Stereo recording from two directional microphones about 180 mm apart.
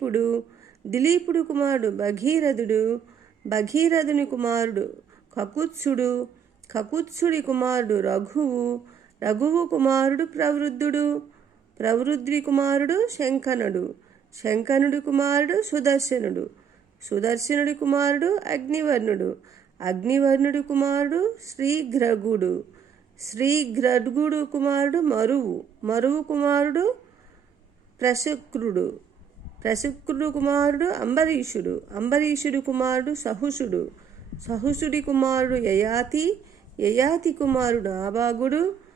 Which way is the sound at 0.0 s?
15° right (ahead or behind).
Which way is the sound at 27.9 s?
15° right (ahead or behind).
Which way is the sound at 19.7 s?
15° right (ahead or behind).